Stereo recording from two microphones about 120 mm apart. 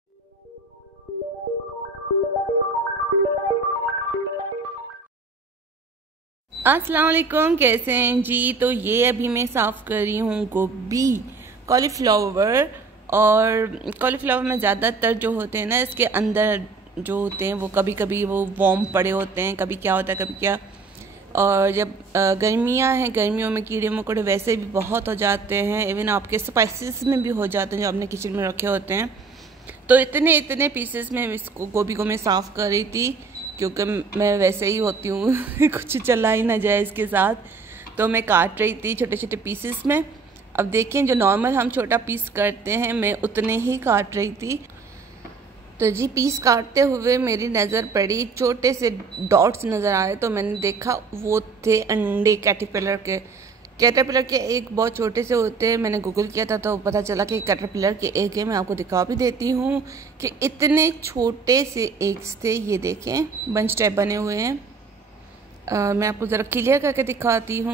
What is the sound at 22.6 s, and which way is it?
A woman's voice, 20° right (ahead or behind).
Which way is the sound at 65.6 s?
25° right (ahead or behind).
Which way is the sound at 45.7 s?
20° right (ahead or behind).